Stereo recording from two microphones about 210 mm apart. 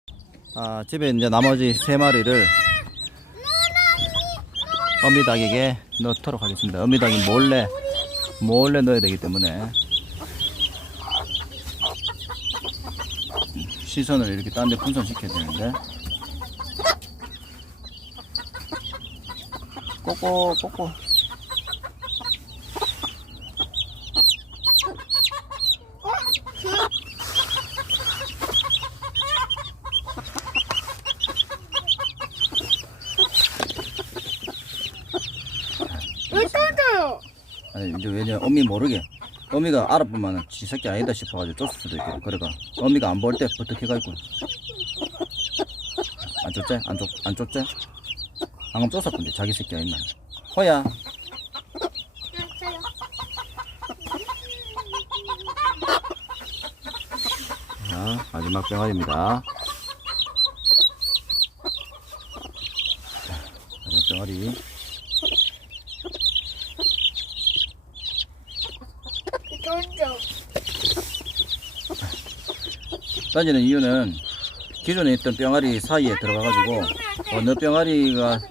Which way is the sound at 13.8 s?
Centre (ahead or behind).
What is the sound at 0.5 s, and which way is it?
Speech, 10° right (ahead or behind).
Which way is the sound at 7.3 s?
5° right (ahead or behind).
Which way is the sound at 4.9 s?
5° right (ahead or behind).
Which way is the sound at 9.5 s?
Centre (ahead or behind).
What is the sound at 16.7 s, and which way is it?
Chicken, 10° right (ahead or behind).